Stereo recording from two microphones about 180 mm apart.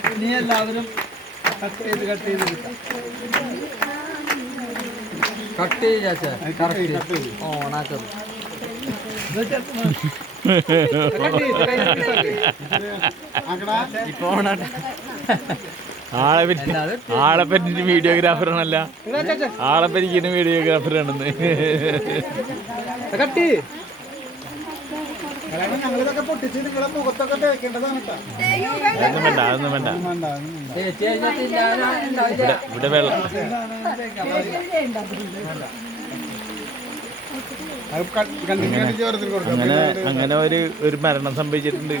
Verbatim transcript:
ഇനി എല്ലാവരും കട്ട് ചെയ്ത് കട്ട് ചെയ്ത് കട്ട് ചെയ്ത് ഓണാക്കത് ഇപ്പൊ ഓണാട്ട ആളെ പറ്റി ആളെ പറ്റിട്ട് വീഡിയോഗ്രാഫറാണല്ല ആളെ പറ്റിക്കുന്ന വീഡിയോഗ്രാഫറാണെന്ന് കട്ടി ഞങ്ങളിതൊക്കെ പൊട്ടിച്ച് നിങ്ങളെ മുഖത്തൊക്കെ തേക്കേണ്ടതാണ് അതൊന്നും വേണ്ട അതൊന്നും വേണ്ട ഇവിടെ വെള്ളം അങ്ങനെ അങ്ങനെ ഒരു ഒരു മരണം സംഭവിച്ചിട്ടുണ്ട്.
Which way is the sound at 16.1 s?
20° right (ahead or behind).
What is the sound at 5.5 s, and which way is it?
Speech, 25° left (ahead or behind).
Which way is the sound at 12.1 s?
20° right (ahead or behind).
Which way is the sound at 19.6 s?
10° right (ahead or behind).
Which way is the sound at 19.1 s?
5° left (ahead or behind).